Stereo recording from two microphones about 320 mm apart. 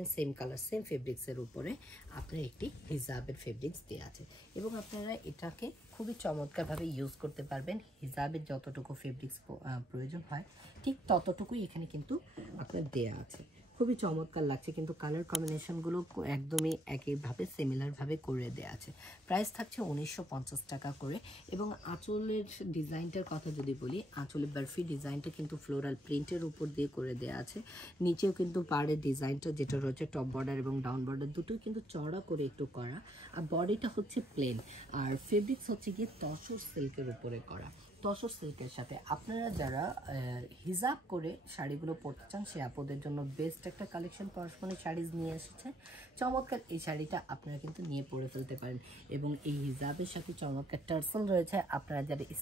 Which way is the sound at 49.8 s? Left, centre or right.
Centre.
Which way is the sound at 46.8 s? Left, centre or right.
Centre.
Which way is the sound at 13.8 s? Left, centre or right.
Centre.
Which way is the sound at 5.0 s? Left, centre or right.
Centre.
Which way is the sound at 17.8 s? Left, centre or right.
Centre.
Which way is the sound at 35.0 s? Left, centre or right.
Right.